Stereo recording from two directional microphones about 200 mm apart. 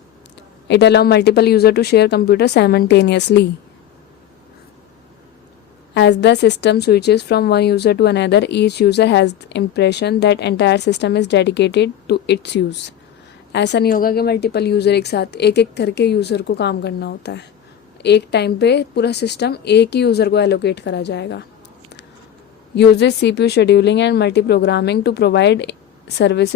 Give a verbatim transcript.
It allows multiple users to share computers simultaneously. As the system switches from one user to another, each user has the impression that entire system is dedicated to its use. ऐसा नहीं होगा कि multiple user एक साथ एक एक करके user को काम करना होता है. एक टाइम पे पूरा सिस्टम एक ही यूज़र को एलोकेट करा जाएगा. Uses C P U scheduling and multi-programming to provide services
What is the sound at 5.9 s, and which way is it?
A woman's voice, 60° left (ahead or behind).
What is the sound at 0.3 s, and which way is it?
A woman's voice, 60° left (ahead or behind).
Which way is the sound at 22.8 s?
55° left (ahead or behind).